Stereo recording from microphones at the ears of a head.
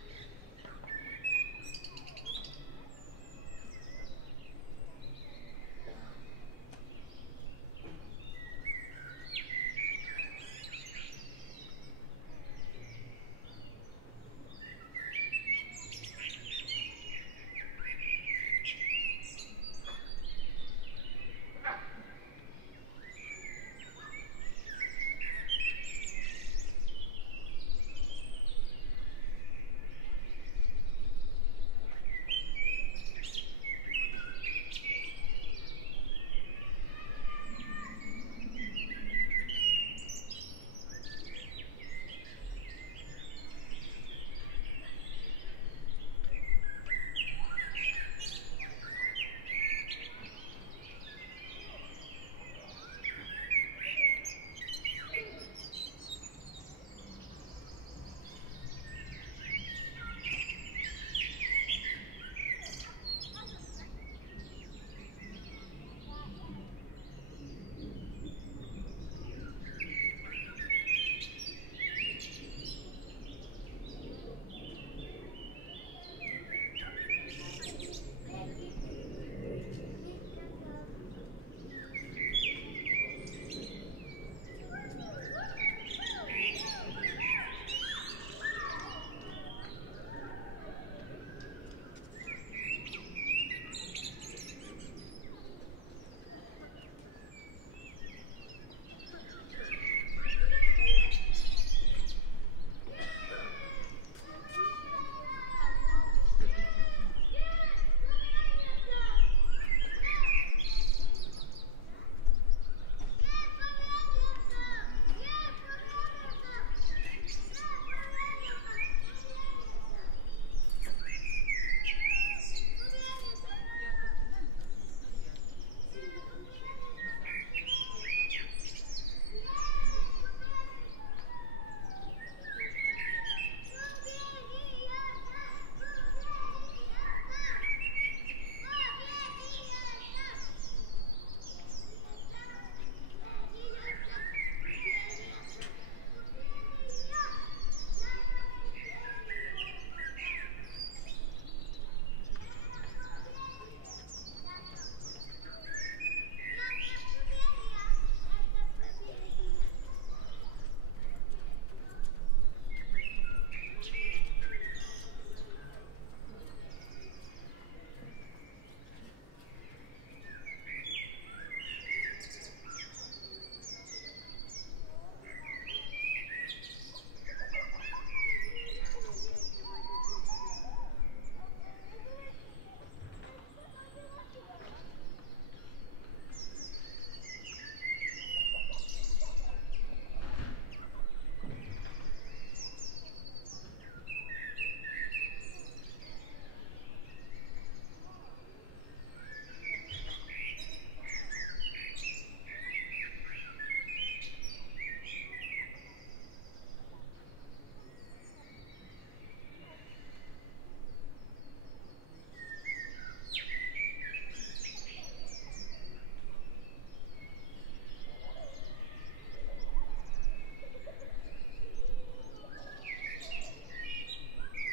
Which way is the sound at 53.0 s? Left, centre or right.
Right.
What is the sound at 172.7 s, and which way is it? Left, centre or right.
Bird, right.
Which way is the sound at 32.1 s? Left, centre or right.
Right.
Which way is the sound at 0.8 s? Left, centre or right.
Right.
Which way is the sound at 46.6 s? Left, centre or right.
Right.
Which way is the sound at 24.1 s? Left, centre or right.
Right.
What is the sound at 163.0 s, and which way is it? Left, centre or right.
Bird, right.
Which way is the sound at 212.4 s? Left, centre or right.
Right.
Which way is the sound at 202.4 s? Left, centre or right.
Right.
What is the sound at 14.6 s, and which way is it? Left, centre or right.
Bird, right.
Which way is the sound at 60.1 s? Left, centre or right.
Right.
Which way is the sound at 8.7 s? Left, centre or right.
Right.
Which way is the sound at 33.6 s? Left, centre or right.
Right.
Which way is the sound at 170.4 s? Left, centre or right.
Right.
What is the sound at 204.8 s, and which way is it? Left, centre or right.
Bird vocalization, right.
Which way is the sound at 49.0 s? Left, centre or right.
Right.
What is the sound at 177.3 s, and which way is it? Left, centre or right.
Bird, right.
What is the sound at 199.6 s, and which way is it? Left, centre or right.
Bird, right.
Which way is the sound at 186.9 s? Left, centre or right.
Right.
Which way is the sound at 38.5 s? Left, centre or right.
Right.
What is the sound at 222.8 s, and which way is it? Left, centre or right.
Chirp, right.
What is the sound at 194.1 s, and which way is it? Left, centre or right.
Chirp, right.